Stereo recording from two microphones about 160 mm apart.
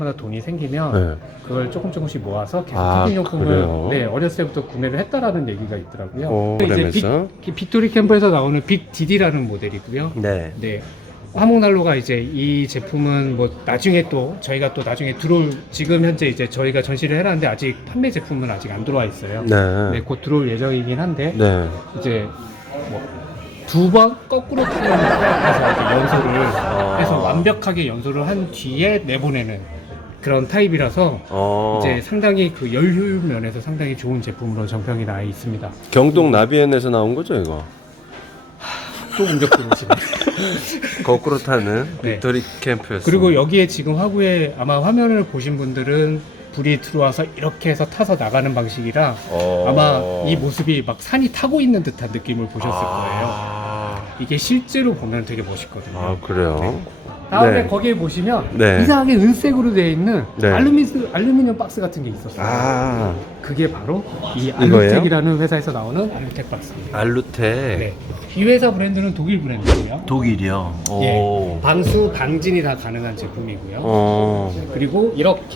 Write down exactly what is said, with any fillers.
하나 돈이 생기면 네. 그걸 조금 조금씩 모아서 계속 아, 캠핑용품을 네, 어렸을 때부터 구매를 했다라는 얘기가 있더라고요. 오, 이제 빅, 빅토리 캠퍼에서 나오는 빅 디디라는 모델이고요. 네. 네. 화목난로가 이제 이 제품은 뭐 나중에 또 저희가 또 나중에 들어올 지금 현재 이제 저희가 전시를 해놨는데 아직 판매 제품은 아직 안 들어와 있어요. 네. 네, 곧 들어올 예정이긴 한데 네. 이제 뭐 두 번 거꾸로 틀어서 연소를 어... 해서 완벽하게 연소를 한 뒤에 내보내는 그런 타입이라서 어... 이제 상당히 그 열효율 면에서 상당히 좋은 제품으로 정평이 나 있습니다. 경동 나비엔에서 나온 거죠 이거? 또 공격 들어오시네. 거꾸로 타는 네. 빅토리 캠프였어요. 그리고 여기에 지금 화구에 아마 화면을 보신 분들은 불이 들어와서 이렇게 해서 타서 나가는 방식이라 어... 아마 이 모습이 막 산이 타고 있는 듯한 느낌을 보셨을 아... 거예요. 이게 실제로 보면 되게 멋있거든요. 아 그래요? 네. 다음에 네. 거기에 보시면 네. 이상하게 은색으로 되어 있는 네. 알루미늄, 알루미늄 박스 같은 게 있었어요. 아 그게 바로 이 알루텍이라는 회사에서 나오는 알루텍 박스입니다. 알루텍. 네. 이 회사 브랜드는 독일 브랜드고요. 독일이요? 오. 예, 방수, 방진이 다 가능한 제품이고요. 오. 그리고 이렇게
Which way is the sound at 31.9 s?
85° left.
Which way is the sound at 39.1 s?
30° left (ahead or behind).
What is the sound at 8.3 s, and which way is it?
Speech, 45° left (ahead or behind).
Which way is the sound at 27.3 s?
50° left (ahead or behind).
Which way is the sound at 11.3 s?
85° left.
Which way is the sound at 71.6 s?
55° right (ahead or behind).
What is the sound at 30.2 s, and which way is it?
Speech, 80° left.